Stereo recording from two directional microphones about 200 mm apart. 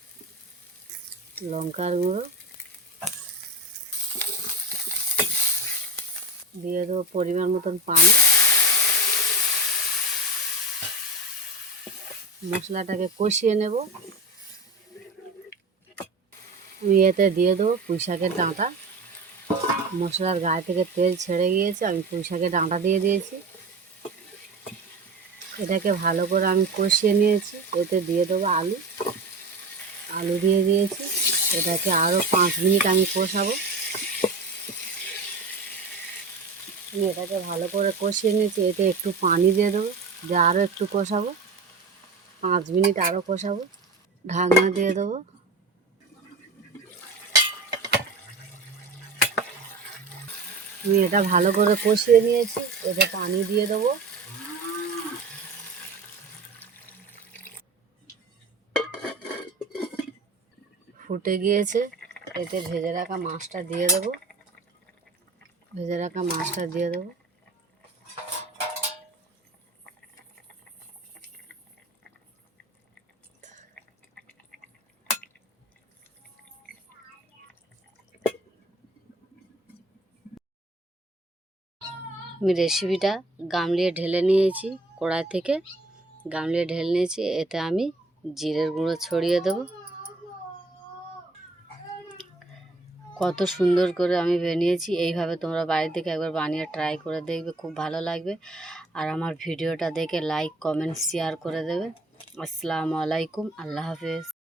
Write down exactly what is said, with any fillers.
লঙ্কার গুঁড়ো দিয়ে দেবো, পরিমাণ মতন পানি। মশলাটাকে কষিয়ে নেব। আমি এতে দিয়ে দেবো পুঁই শাকের ডাঁটা। মশলার গায়ে থেকে তেল ছেড়ে গিয়েছে, আমি পুঁই শাকের ডাঁটা দিয়ে দিয়েছি। এটাকে ভালো করে আমি কষিয়ে নিয়েছি। এতে দিয়ে দেবো আলু, আলু দিয়ে দিয়েছি। এটাকে আরও পাঁচ মিনিট আমি কষাবো। আমি এটাকে ভালো করে কষিয়ে নিয়েছি। এতে একটু পানি দিয়ে দেবো, দিয়ে আরও একটু কষাবো, পাঁচ মিনিট আরও কষাবো। ঢাকনা দিয়ে দেবো। আমি এটা ভালো করে কষিয়ে নিয়েছি। এতে পানি দিয়ে দেবো। ফুটে গিয়েছে। এতে ভেজে রাখা মাছটা দিয়ে দেবো। ভেজে রাখা মাছটা দিয়ে দেবো। আমি রেসিপিটা গামলিয়ে ঢেলে নিয়েছি, কড়াই থেকে গামলিয়ে ঢেলে নিয়েছি। এতে আমি জিরের গুঁড়ো ছড়িয়ে দেব। কত সুন্দর করে আমি বানিয়েছি। এইভাবে তোমরা বাড়ি থেকে একবার বানিয়ে ট্রাই করে দেখবে, খুব ভালো লাগবে। আর আমার ভিডিওটা দেখে লাইক, কমেন্ট, শেয়ার করে দেবে। আসসালামু আলাইকুম, আল্লাহ হাফেজ।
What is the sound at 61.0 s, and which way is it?
Speech, 45° right (ahead or behind).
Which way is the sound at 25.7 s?
45° right (ahead or behind).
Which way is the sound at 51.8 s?
55° right (ahead or behind).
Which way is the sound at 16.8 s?
45° right (ahead or behind).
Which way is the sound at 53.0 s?
50° right (ahead or behind).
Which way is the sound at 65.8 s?
35° right (ahead or behind).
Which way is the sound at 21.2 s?
40° right (ahead or behind).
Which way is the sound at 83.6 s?
Centre (ahead or behind).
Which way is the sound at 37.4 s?
40° right (ahead or behind).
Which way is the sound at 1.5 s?
35° right (ahead or behind).